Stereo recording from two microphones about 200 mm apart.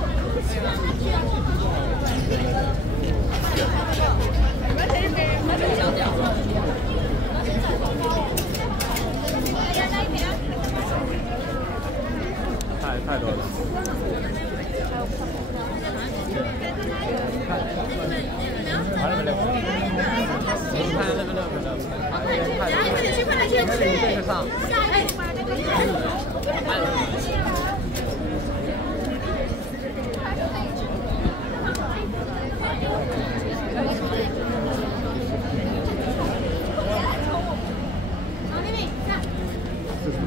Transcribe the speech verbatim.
太太多了。好了，没了。你看那个那个那个，太多了。快点去，快点去，这个上。下一个把那个。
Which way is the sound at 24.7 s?
65° left (ahead or behind).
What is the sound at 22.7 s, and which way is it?
Chatter, 65° left (ahead or behind).